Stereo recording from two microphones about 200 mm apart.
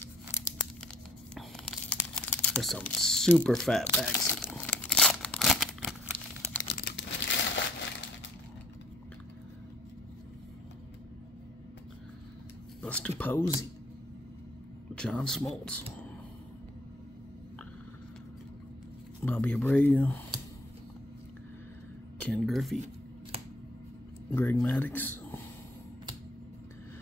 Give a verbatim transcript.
There's some super fat bags. Buster Posey, John Smoltz, Bobby Abreu, Ken Griffey, Greg Maddux,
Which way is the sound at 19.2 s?
10° left (ahead or behind).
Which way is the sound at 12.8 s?
5° left (ahead or behind).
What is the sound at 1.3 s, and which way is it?
Tearing, 5° left (ahead or behind).